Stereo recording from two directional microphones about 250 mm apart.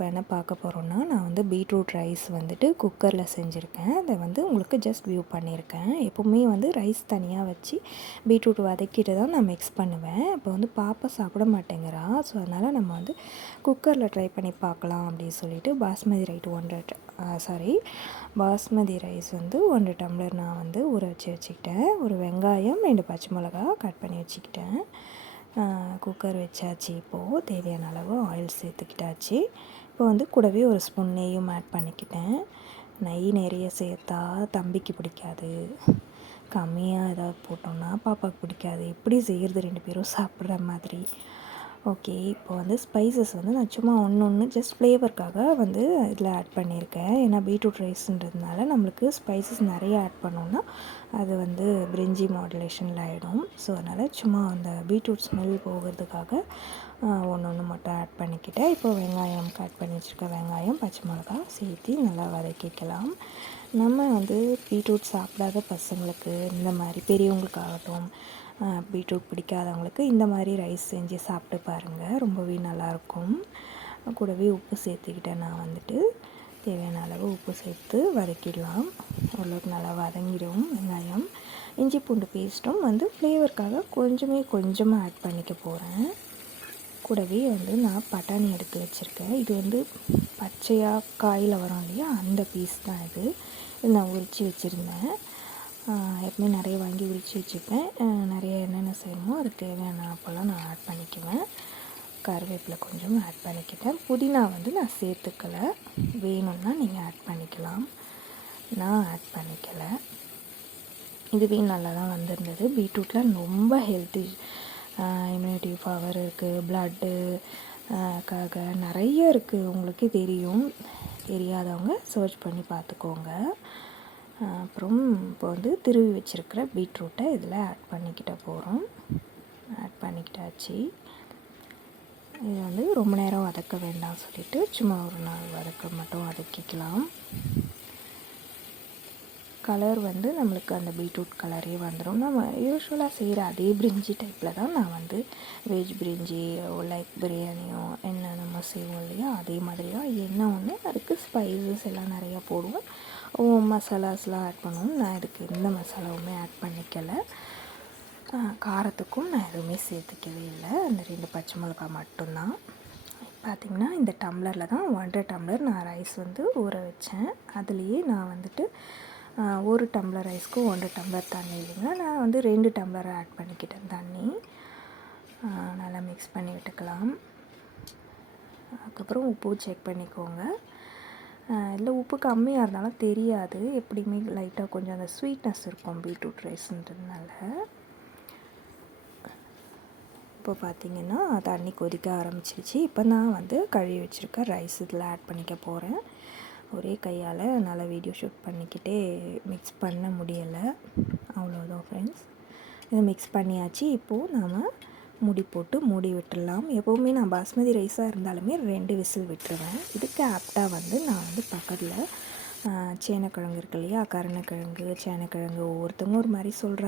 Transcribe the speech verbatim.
இப்போ என்ன பார்க்க போகிறோன்னா, நான் வந்து பீட்ரூட் ரைஸ் வந்துட்டு குக்கரில் செஞ்சுருக்கேன். அதை வந்து உங்களுக்கு ஜஸ்ட் வியூ பண்ணியிருக்கேன். எப்போவுமே வந்து ரைஸ் தனியாக வச்சு பீட்ரூட் வதக்கிட்டு தான் நான் மிக்ஸ் பண்ணுவேன். இப்போ வந்து பாப்பா சாப்பிட மாட்டேங்கிறா. ஸோ அதனால் நம்ம வந்து குக்கரில் ட்ரை பண்ணி பார்க்கலாம் அப்படின்னு சொல்லிட்டு பாஸ்மதி ரைட் ஒன்றரை சாரி பாஸ்மதி ரைஸ் வந்து ஒன்றரை டம்ளர் நான் வந்து ஊற வச்சு வச்சுக்கிட்டேன். ஒரு வெங்காயம் ரெண்டு பச்சை மிளகா கட் பண்ணி வச்சுக்கிட்டேன். குக்கர் வச்சாச்சு. இப்போது தேவையான அளவு ஆயில் சேர்த்துக்கிட்டாச்சு. இப்போ வந்து கூடவே ஒரு ஸ்பூன் நெய்யும் ஆட் பண்ணிக்கிட்டேன். நெய் நிறைய சேர்த்தா தம்பிக்கு பிடிக்காது, கம்மியாக ஏதாவது போட்டோம்னா பாப்பாவுக்கு பிடிக்காது. எப்படி செய்கிறது ரெண்டு பேரும் சாப்பிட்ற மாதிரி. ஓகே, இப்போ வந்து ஸ்பைசஸ் வந்து நான் சும்மா ஒன்று ஒன்று ஜஸ்ட் ஃப்ளேவருக்காக வந்து இதில் ஆட் பண்ணியிருக்கேன். ஏன்னா பீட்ரூட் ரைஸ்ன்றதுனால நம்மளுக்கு ஸ்பைசஸ் நிறைய ஆட் பண்ணோன்னா அது வந்து பிரிஞ்சி மாடுலேஷனில் ஆகிடும். ஸோ அதனால் சும்மா அந்த பீட்ரூட் ஸ்மெல் போகிறதுக்காக ஒன்று ஒன்று மட்டும் ஆட் பண்ணிக்கிட்டேன். இப்போ வெங்காயம் கட் பண்ணி வச்சுருக்க வெங்காயம் பச்சை மிளகா சேர்த்து நல்லா வதக்கிக்கலாம். நம்ம வந்து பீட்ரூட் சாப்பிடாத பசங்களுக்கு இந்த மாதிரி, பெரியவங்களுக்காகட்டும் பீட்ரூட் பிடிக்காதவங்களுக்கு இந்த மாதிரி ரைஸ் செஞ்சு சாப்பிட்டு பாருங்கள், ரொம்பவே நல்லாயிருக்கும். கூடவே உப்பு சேர்த்துக்கிட்டேன். நான் வந்துட்டு தேவையான அளவு உப்பு சேர்த்து வதக்கிடலாம். ஓரளவுக்கு நல்லா வதங்கிடும் வெங்காயம். இஞ்சி பூண்டு பேஸ்ட்டும் வந்து ஃப்ளேவருக்காக கொஞ்சமே கொஞ்சமாக ஆட் பண்ணிக்க போகிறேன். கூடவே வந்து நான் பட்டாணி எடுத்து வச்சுருக்கேன். இது வந்து பச்சையாக காயில் வரும் இல்லையா, அந்த பீஸ் தான் இது. இது நான் உரித்து வச்சுருந்தேன். எப்பவுமே நிறைய வாங்கி உரித்து வச்சுப்பேன். நிறைய என்னென்ன செய்யணுமோ அதுக்கு தேவையான அப்போல்லாம் நான் ஆட் பண்ணிக்குவேன். கருவேப்பிலை கொஞ்சம் ஆட் பண்ணிக்கிட்டேன். புதினா வந்து நான் சேர்த்துக்கலை, வேணும்னா நீங்கள் ஆட் பண்ணிக்கலாம். நான் ஆட் பண்ணிக்கலை. இதுவே நல்லா தான் வந்திருந்தது. பீட்ரூட்டில் ரொம்ப ஹெல்த்தி, இம்யூனிட்டி பவர் இருக்குது, ப்ளட்டு காக நிறைய இருக்குது. உங்களுக்கு தெரியும், தெரியாதவங்க சர்ச் பண்ணி பார்த்துக்கோங்க. அப்புறம் இப்போ வந்து திருவி வச்சுருக்கிற பீட்ரூட்டை இதில் ஆட் பண்ணிக்கிட்ட போகிறோம். ஆட் பண்ணிக்கிட்டாச்சு. இது வந்து ரொம்ப நேரம் வதக்க வேண்டாம் சொல்லிவிட்டு சும்மா ஒரு நாள் வதக்க மட்டும் வதக்கிக்கலாம். கலர் வந்து நம்மளுக்கு அந்த பீட்ரூட் கலரே வந்துடும். நம்ம யூஸ்வலாக செய்கிற அதே பிரிஞ்சி டைப்பில் தான் நான் வந்து வெஜ் பிரிஞ்சி லைக் பிரியாணியோ என்ன நம்ம செய்வோம் இல்லையா, அதே மாதிரி தான். என்ன ஒன்று அதுக்கு ஸ்பைசஸ் எல்லாம் நிறையா போடுவோம், மசாலாஸ்லாம் ஆட் பண்ணுவோம். நான் இதுக்கு எந்த மசாலாவுமே ஆட் பண்ணிக்கலை. காரத்துக்கும் நான் எதுவுமே சேர்த்துக்கவே இல்லை. அந்த ரெண்டு பச்சை மிளகா மட்டும்தான். பார்த்திங்கன்னா இந்த டம்ளரில் தான் ஒன்றரை டம்ளர் நான் ரைஸ் வந்து ஊற வச்சேன். அதுலேயே நான் வந்துட்டு ஒரு டம்ளர் ரைஸ்க்கு ஒன்றரை டம்ளர் தண்ணி இல்லைங்களா, நான் வந்து ரெண்டு டம்ளர் ஆட் பண்ணிக்கிட்டேன் தண்ணி. நல்லா மிக்ஸ் பண்ணி விட்டுக்கலாம். அதுக்கப்புறம் உப்பு செக் பண்ணிக்கோங்க. இதில் உப்பு கம்மியாக இருந்தாலும் தெரியாது, எப்படியுமே லைட்டாக கொஞ்சம் அந்த ஸ்வீட்னஸ் இருக்கும் பீட்ரூட் ரைஸ்ன்றதுனால. இப்போ பார்த்திங்கன்னா தண்ணி கொதிக்க ஆரம்பிச்சிருச்சு. இப்போ நான் வந்து கழுவி வச்சுருக்க ரைஸ் இதில் ஆட் பண்ணிக்க போகிறேன். ஒரே கையால் நல்லா வீடியோ ஷூட் பண்ணிக்கிட்டே மிக்ஸ் பண்ண முடியலை, அவ்வளோதான் ஃப்ரெண்ட்ஸ். இதை மிக்ஸ் பண்ணியாச்சு. இப்போது நாம் மூடி போட்டு மூடி விட்டுடலாம். எப்போவுமே நான் பாஸ்மதி ரைஸாக இருந்தாலுமே ரெண்டு விசில் விட்டுருவேன். இதுக்கு ஆப்டாக வந்து நான் வந்து பக்கத்தில் சேனக்கிழங்கு இருக்கு இல்லையா, கருணக்கிழங்கு சேனக்கிழங்கு ஒவ்வொருத்தவங்க ஒரு மாதிரி சொல்கிறாங்க.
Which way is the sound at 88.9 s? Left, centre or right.
Right.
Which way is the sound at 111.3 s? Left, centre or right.
Right.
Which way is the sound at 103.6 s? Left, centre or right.
Right.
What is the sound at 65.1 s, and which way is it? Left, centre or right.
Speech, right.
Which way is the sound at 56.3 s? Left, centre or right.
Right.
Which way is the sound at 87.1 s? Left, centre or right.
Right.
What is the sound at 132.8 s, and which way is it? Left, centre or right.
Speech, centre.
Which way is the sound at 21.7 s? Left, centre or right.
Right.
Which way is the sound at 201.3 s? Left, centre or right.
Right.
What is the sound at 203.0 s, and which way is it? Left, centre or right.
Speech, right.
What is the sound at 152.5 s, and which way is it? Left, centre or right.
Speech, right.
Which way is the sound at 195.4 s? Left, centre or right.
Right.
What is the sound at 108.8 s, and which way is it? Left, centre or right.
Speech, centre.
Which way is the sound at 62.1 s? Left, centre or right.
Right.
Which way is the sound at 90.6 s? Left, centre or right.
Right.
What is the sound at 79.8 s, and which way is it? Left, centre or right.
Speech, right.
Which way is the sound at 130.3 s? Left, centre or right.
Centre.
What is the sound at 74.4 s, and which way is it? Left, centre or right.
Speech, right.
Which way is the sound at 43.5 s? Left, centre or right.
Right.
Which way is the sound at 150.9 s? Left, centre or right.
Right.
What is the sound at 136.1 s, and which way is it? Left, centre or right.
Speech, centre.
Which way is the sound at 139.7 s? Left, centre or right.
Centre.